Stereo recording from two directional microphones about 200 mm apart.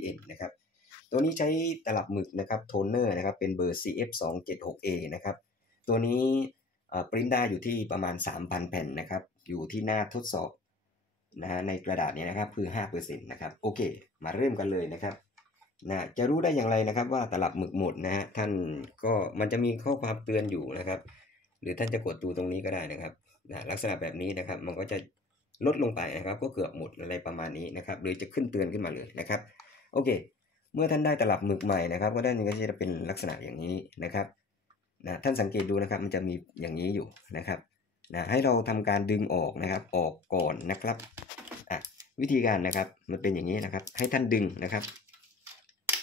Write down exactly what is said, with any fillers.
เอ็น นะครับตัวนี้ใช้ตลับหมึกนะครับโทนเนอร์นะครับเป็นเบอร์ ซี เอฟ สองเจ็ดหก เอ นะครับตัวนี้ปริ้นได้อยู่ที่ประมาณ สามพัน แผ่นนะครับอยู่ที่หน้าทดสอบนะฮะในกระดาษนี้นะครับคือ ห้าเปอร์เซ็นต์ นะครับโอเคมาเริ่มกันเลยนะครับนะจะรู้ได้อย่างไรนะครับว่าตลับหมึกหมดนะฮะท่านก็มันจะมีข้อความเตือนอยู่นะครับหรือท่านจะกดดูตรงนี้ก็ได้นะครับนะลักษณะแบบนี้นะครับมันก็จะลดลงไปนะครับก็เกือบหมดอะไรประมาณนี้นะครับหรือจะขึ้นเตือนขึ้นมาเลยนะครับโอเคเมื่อท่านได้ตลับหมึกใหม่นะครับก็ด้านนี้ก็จะเป็นลักษณะอย่างนี้นะครับนะท่านสังเกตดูนะครับมันจะมีอย่างนี้อยู่นะครับนะให้เราทำการดึงออกนะครับออกก่อนนะครับอ่ะวิธีการนะครับมันเป็นอย่างนี้นะครับให้ท่านดึงนะครับ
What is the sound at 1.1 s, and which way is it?
Speech, 40° left (ahead or behind).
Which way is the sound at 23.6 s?
50° left (ahead or behind).